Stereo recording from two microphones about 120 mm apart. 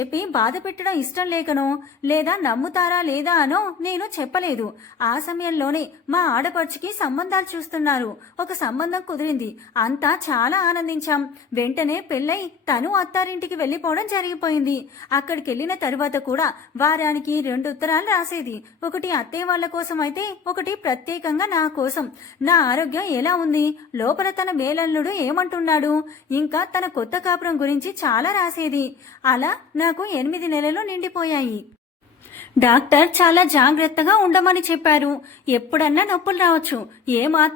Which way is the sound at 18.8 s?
25° left (ahead or behind).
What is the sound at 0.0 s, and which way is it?
A woman's voice, 25° left (ahead or behind).